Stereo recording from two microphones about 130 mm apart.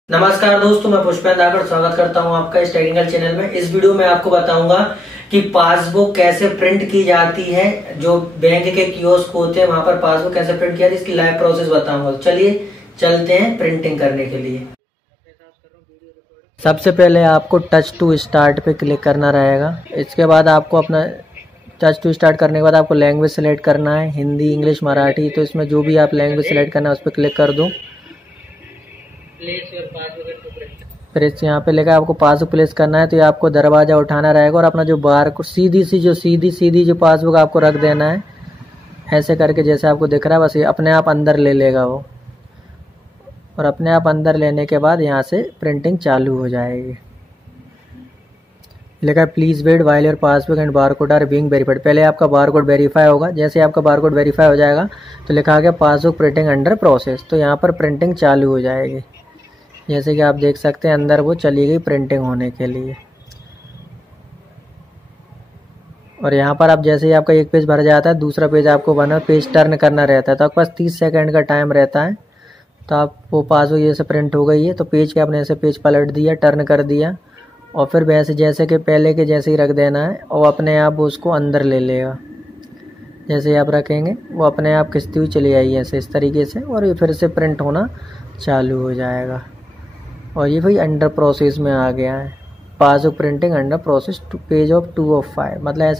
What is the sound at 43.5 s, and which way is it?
Speech, centre (ahead or behind).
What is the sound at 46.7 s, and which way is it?
Speech, 20° right (ahead or behind).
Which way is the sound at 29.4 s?
15° right (ahead or behind).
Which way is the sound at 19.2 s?
Centre (ahead or behind).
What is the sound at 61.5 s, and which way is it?
Speech, 30° right (ahead or behind).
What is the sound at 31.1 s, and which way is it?
Speech, 5° right (ahead or behind).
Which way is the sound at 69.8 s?
Centre (ahead or behind).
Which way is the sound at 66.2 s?
Centre (ahead or behind).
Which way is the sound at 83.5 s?
Centre (ahead or behind).